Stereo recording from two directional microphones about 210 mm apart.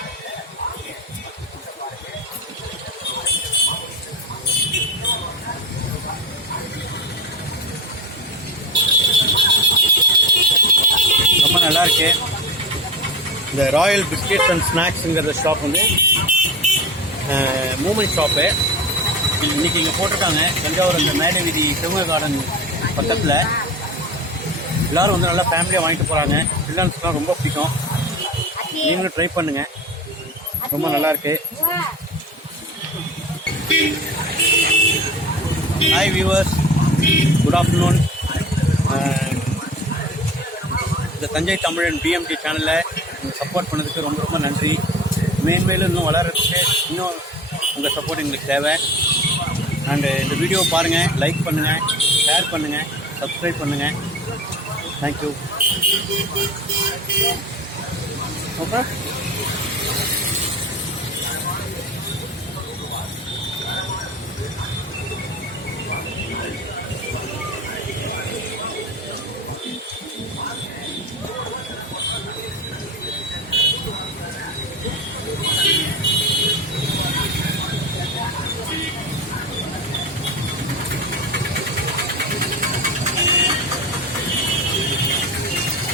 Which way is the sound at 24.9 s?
15° right (ahead or behind).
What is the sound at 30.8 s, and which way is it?
Speech, 15° right (ahead or behind).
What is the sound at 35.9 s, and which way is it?
Speech, 5° right (ahead or behind).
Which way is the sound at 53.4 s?
10° right (ahead or behind).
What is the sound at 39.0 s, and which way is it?
Speech, centre (ahead or behind).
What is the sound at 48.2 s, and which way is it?
Speech, 5° right (ahead or behind).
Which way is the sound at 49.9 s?
Centre (ahead or behind).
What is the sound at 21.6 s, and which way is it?
Speech, 15° right (ahead or behind).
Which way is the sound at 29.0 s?
15° right (ahead or behind).